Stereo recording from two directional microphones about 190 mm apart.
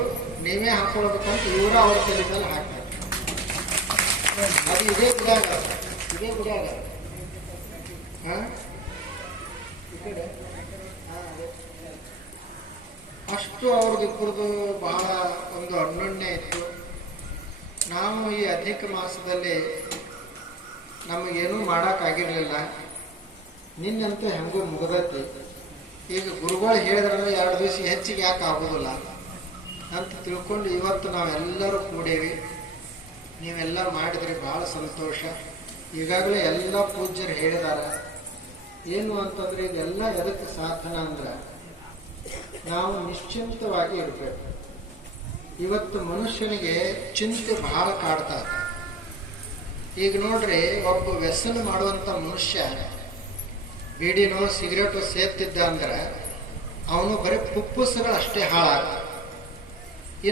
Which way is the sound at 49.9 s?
45° left (ahead or behind).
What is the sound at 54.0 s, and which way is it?
A man's voice, 45° left (ahead or behind).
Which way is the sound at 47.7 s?
45° left (ahead or behind).